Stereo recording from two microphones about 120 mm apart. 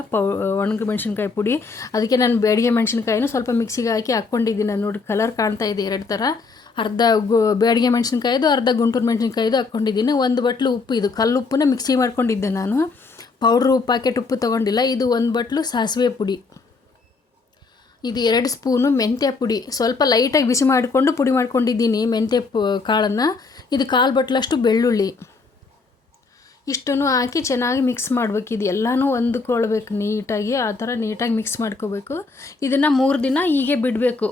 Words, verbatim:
ಒಣಗ ಮೆಣಸಿನ್ಕಾಯಿ ಪುಡಿ. ಅದಕ್ಕೆ ನಾನು ಬೇಡಿಗೆ ಮೆಣಸಿನ್ಕಾಯಿನೂ ಸ್ವಲ್ಪ ಮಿಕ್ಸಿಗೆ ಹಾಕಿ ಹಾಕ್ಕೊಂಡಿದ್ದೀನಿ. ನೋಡಿ ಕಲರ್ ಕಾಣ್ತಾ ಇದೆ ಎರಡು ಥರ. ಅರ್ಧ ಗು ಬೇಡಿಗೆ ಮೆಣಸಿನ್ಕಾಯಿದು ಅರ್ಧ ಗುಂಟೂರು ಮೆಣಸಿನ್ಕಾಯಿದು ಹಾಕ್ಕೊಂಡಿದ್ದೀನಿ. ಒಂದು ಬಟ್ಲು ಉಪ್ಪು, ಇದು ಕಲ್ಲುಪ್ಪನ್ನ ಮಿಕ್ಸಿ ಮಾಡ್ಕೊಂಡಿದ್ದೆ ನಾನು, ಪೌಡ್ರು ಪ್ಯಾಕೆಟ್ ಉಪ್ಪು ತೊಗೊಂಡಿಲ್ಲ. ಇದು ಒಂದು ಬಟ್ಲು ಸಾಸಿವೆ ಪುಡಿ, ಇದು ಎರಡು ಸ್ಪೂನು ಮೆಂತ್ಯ ಪುಡಿ, ಸ್ವಲ್ಪ ಲೈಟಾಗಿ ಬಿಸಿ ಮಾಡಿಕೊಂಡು ಪುಡಿ ಮಾಡ್ಕೊಂಡಿದ್ದೀನಿ ಮೆಂತ್ಯ ಕಾಳನ್ನು. ಇದು ಕಾಲು ಬಟ್ಲಷ್ಟು ಬೆಳ್ಳುಳ್ಳಿ, ಇಷ್ಟನ್ನು ಹಾಕಿ ಚೆನ್ನಾಗಿ ಮಿಕ್ಸ್ ಮಾಡಬೇಕು. ಇದು ಎಲ್ಲನೂ ಹೊಂದ್ಕೊಳ್ಬೇಕು ನೀಟಾಗಿ, ಆ ಥರ ನೀಟಾಗಿ ಮಿಕ್ಸ್ ಮಾಡ್ಕೋಬೇಕು. ಇದನ್ನು ಮೂರು ದಿನ ಹೀಗೆ ಬಿಡಬೇಕು.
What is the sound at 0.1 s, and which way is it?
Speech, 20° left (ahead or behind).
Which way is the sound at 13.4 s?
35° left (ahead or behind).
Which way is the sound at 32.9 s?
10° left (ahead or behind).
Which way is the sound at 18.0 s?
35° left (ahead or behind).